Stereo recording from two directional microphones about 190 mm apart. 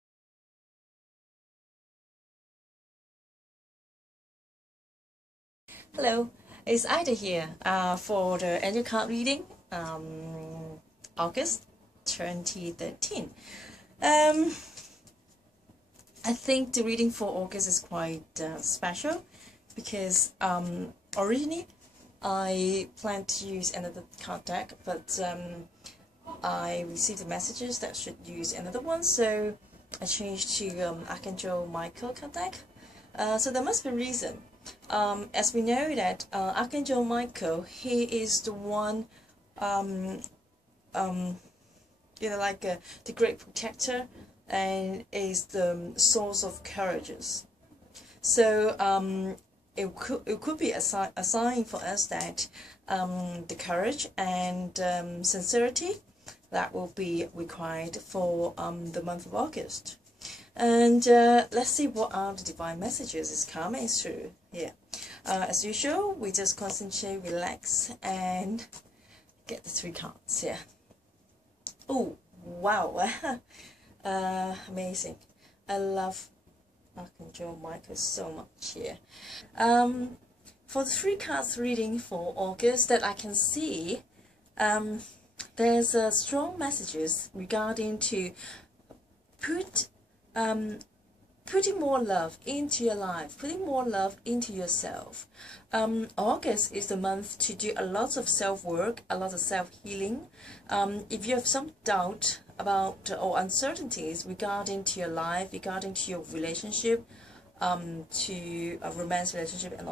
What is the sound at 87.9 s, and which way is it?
A woman's voice, 5° left (ahead or behind).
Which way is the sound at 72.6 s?
10° right (ahead or behind).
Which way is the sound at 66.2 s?
Centre (ahead or behind).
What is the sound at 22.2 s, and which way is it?
A woman's voice, centre (ahead or behind).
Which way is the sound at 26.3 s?
Centre (ahead or behind).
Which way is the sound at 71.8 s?
10° left (ahead or behind).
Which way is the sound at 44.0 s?
5° right (ahead or behind).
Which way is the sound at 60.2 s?
Centre (ahead or behind).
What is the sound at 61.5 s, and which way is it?
Speech, centre (ahead or behind).